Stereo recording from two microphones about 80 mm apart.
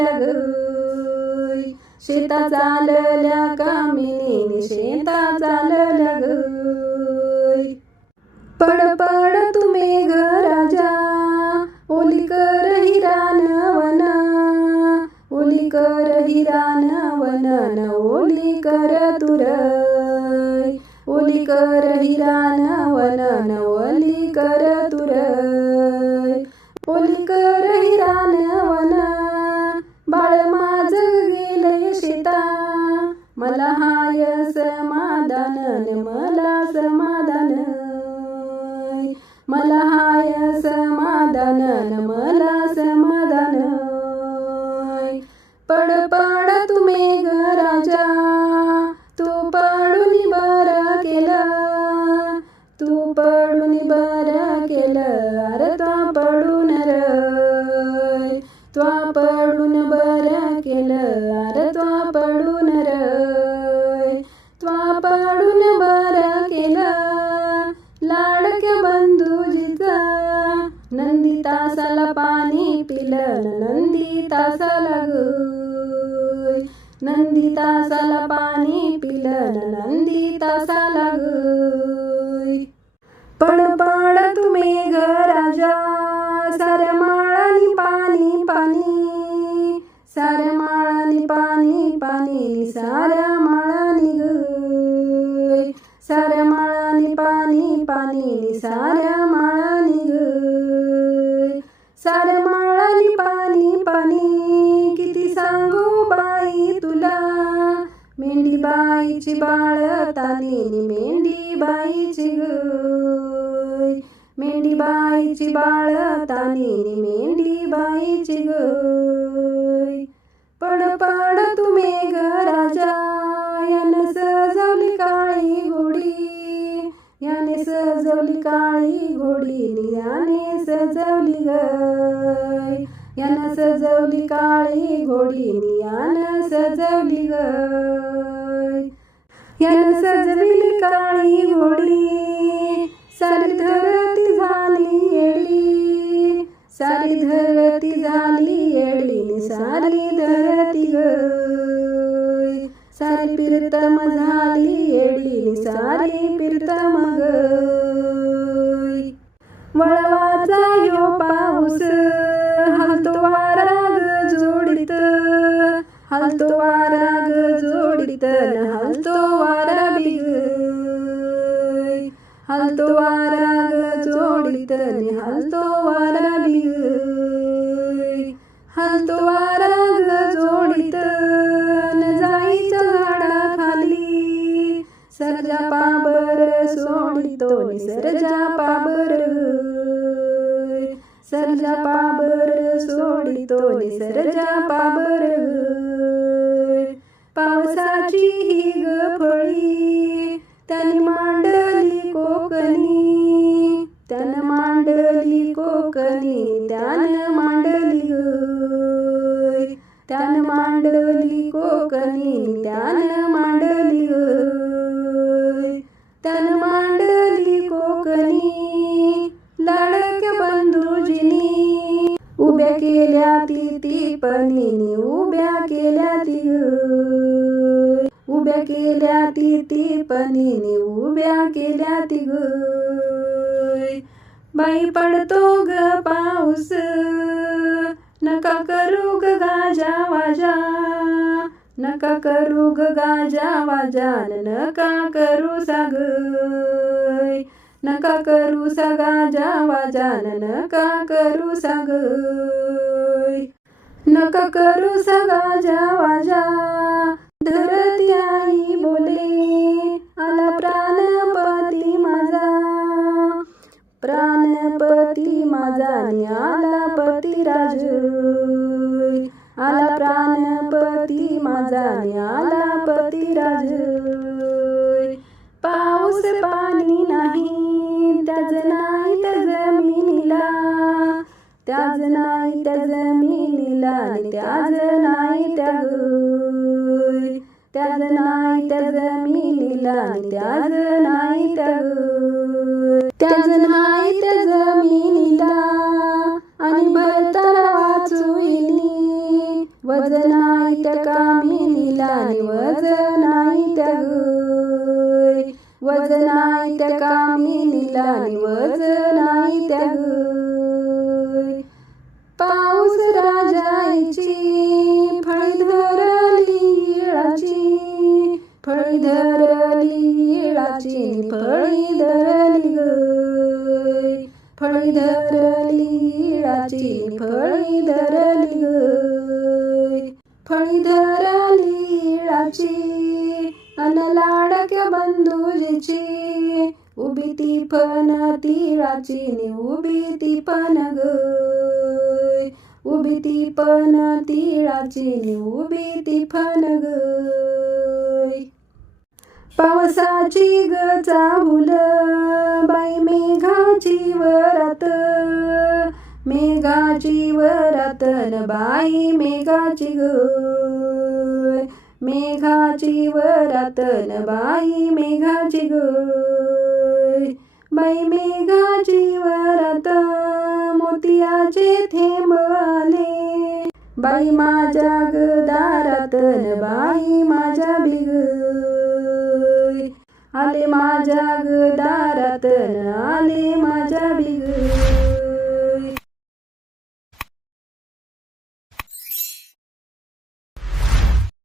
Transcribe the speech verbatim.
शेता चालल्या कामिनी शेता चालल्या गय पड पड तुम्ही घराजा ओली कर हिरान वन ओली कर हिरान वन ओली कर तुरय ओली कर हिरान वन ओली कर तुरय ओली कर हिरान वन बाळ माझ गेलय शेता मला हाय समाधान मला समाधान मला हाय समाधान मला समाधान पड पड तुम्ही घराजा तू पडून बर केलं तू पडून बर केलं अरे तो पडून रय तो पडून बर केलं अरे तो पडून रय तो पडून बर केलं लाडक्या बंधूजीचा नंदी तासाला पाणी पिलं नंदी तासाला गय नंदी तासाला पाणी पिलं नंदी तासाला गय पड पड तुम्ही घराजा साऱ्या माळानी पाणी पाणी साऱ्या माळानी पाणी पाणी साऱ्या माळानी गय साऱ्या माळानी पाणी पाणी साऱ्या माळानी गय साऱ्या माळानी पाणी पाणी किती सांगू बाई तुला मेंढी बाईची बाळ तानी मेंढी बाईची गय मेंढी बाईची बाळ तानी मेंढी बाईची गय पड पड तुम्ही घराजा याने सजवली काळी घोडी याने सजवली काळी घोडी याने सजवली गय याने सजवली काळी घोडी याने सजवली गय याने सजवली काळी घोडी सारी धरती झाली येडी सारी धरती झाली येडी सारी धरती गय सारी प्रीतम झाली येडी सारी प्रीतम गय वळवाचा यो पाऊस हालतो वारा ग जोडीत हालतो वारा ग जोडीत हालतो वारा बिगय हालतो वारा ग जोडीत हालतो वारा बिगय हालतो वारा ग जोडीत जाईच्या झाडा खाली Sarja power सोडितो Sarja power Sarja power सोडितो Sarja power पावसाची ही ग फळी त्याने मांडली कोकणी, त्यानं मांडली कोकणी, त्यानं मांडली होय, त्यानं मांडली कोकणी, त्यानं मांडली होय, त्यानं मांडली कोकणी लाडक्या बंधूजीनी, उभ्या केल्या ती टिपणीनी, उभ्या केल्या ती होय, उभ्या केल्या ती टिपणीनी, उभ्या केल्या ती होय. बाई पडतो ग पाऊस, नका करू ग गाजा वाजा, नका करू ग गाजा वाजा, नका करू सागय, नका करू सा गाजा वाजा, नका करू सागय, नका करू सा गाजा वाजा. धरती आई बोले, आला प्राणपती माझा, प्राणपती माझा, आला पतिराज, आला प्राणपती माझा, आला पतिराज. पाऊस पाणी नाही त्याज नाही त्या जमिनीला, त्याज नाही त्या जमिनीला, त्याज नाही त्या गय, त्याज नाही त्या जमिनीला, त्याज नाही त्या गय, त्याज नाही त्या जमिनीला. आणि भरताना वाचुईनी, वज नाही त्या कामिनीला, वज नाही त्या गय, वज नाही त्या कामिनीला, वज नाही त्या गय. पाऊस राजाची फळी धरली इळाची, फळी धरली इळाची, फळी धरली गय, फळी धरली इळाची, फळी धरली गय, फळी धरली इळाची. अन लाडक्या बंधूजीची, उभी ती फण तिळाची, उभी ती फण गय, उभी ती फण तिळाची, उभी ती फण गय. पावसाची ग चाहुल, बाई मेघाची वरात, मेघाची वरात, बाई मेघाची गय, मेघाची वरात, बाई मेघाची गय. बाई मेघाची वरात, मोतियाचे थेंब आले, बाई माझ्या ग दारात, बाई माझ्या बिगय, आले माझ्या ग दारात, आले माझ्या बिगय.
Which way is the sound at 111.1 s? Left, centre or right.
Right.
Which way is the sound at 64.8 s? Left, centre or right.
Right.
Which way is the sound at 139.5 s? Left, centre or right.
Right.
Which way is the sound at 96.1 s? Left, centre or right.
Right.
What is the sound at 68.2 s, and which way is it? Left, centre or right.
Female singing, right.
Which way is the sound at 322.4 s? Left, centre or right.
Right.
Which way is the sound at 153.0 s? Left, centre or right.
Right.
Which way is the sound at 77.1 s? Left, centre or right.
Right.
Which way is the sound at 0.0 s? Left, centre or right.
Right.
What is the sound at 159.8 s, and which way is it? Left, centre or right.
Female singing, right.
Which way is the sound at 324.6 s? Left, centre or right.
Right.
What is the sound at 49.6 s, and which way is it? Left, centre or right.
Female singing, right.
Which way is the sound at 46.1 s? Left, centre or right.
Right.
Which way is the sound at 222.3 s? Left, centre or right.
Right.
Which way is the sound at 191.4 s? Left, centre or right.
Right.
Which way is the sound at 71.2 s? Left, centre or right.
Right.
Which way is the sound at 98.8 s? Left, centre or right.
Right.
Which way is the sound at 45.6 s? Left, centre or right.
Right.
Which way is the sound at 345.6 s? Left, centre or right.
Right.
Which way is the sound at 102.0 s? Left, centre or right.
Right.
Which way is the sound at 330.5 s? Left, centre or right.
Right.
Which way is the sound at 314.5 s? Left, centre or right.
Right.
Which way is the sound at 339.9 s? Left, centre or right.
Right.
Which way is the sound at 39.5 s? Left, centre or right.
Right.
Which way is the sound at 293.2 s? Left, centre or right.
Right.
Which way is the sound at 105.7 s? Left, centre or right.
Right.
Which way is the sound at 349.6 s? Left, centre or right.
Right.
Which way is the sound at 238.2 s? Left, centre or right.
Centre.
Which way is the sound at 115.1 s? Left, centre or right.
Right.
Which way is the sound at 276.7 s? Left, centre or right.
Centre.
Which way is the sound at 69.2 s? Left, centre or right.
Right.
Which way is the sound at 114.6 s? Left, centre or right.
Right.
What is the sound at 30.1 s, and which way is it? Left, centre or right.
Female singing, right.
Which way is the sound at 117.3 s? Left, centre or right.
Right.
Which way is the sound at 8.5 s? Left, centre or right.
Right.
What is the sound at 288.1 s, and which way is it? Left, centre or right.
Child singing, right.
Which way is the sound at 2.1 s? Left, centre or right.
Right.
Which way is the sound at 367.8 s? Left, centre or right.
Right.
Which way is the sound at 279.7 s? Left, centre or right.
Right.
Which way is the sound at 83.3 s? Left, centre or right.
Right.